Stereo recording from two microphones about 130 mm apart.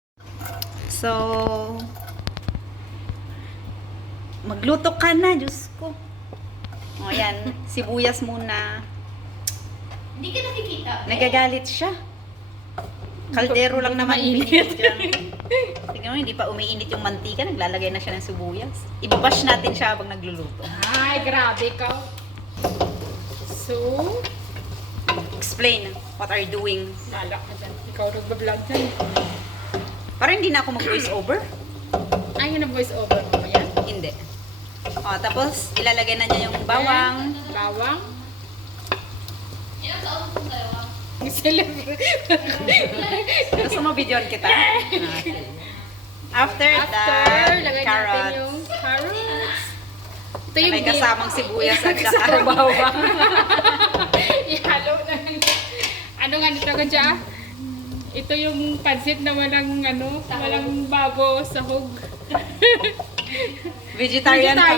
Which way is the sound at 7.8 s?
20° right (ahead or behind).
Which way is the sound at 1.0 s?
Centre (ahead or behind).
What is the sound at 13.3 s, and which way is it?
A woman's voice, 20° right (ahead or behind).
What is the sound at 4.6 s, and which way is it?
A woman's voice, 30° right (ahead or behind).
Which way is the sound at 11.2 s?
25° right (ahead or behind).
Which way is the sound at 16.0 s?
10° right (ahead or behind).